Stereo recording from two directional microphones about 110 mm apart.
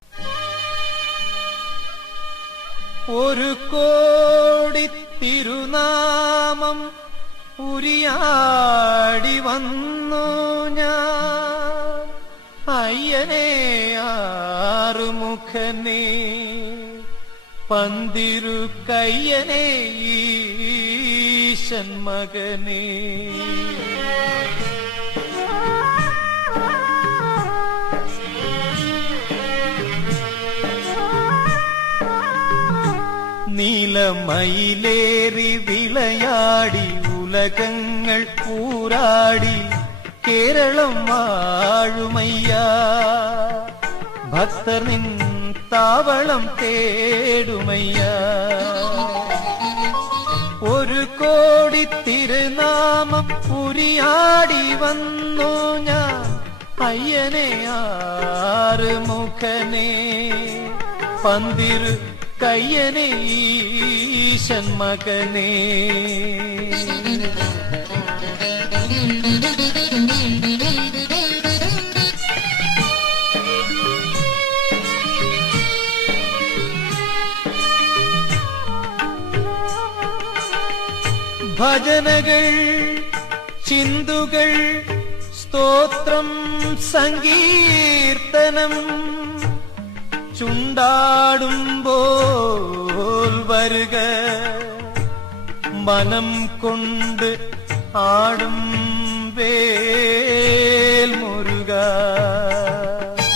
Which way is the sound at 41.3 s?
40° left (ahead or behind).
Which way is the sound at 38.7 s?
40° left (ahead or behind).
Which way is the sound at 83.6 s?
40° left (ahead or behind).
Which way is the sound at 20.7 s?
35° left (ahead or behind).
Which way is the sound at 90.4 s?
40° left (ahead or behind).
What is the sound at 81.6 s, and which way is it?
Music, 35° left (ahead or behind).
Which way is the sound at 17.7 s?
40° left (ahead or behind).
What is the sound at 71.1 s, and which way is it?
Music, 35° left (ahead or behind).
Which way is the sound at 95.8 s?
40° left (ahead or behind).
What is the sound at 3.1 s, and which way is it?
Music, 35° left (ahead or behind).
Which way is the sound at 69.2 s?
40° left (ahead or behind).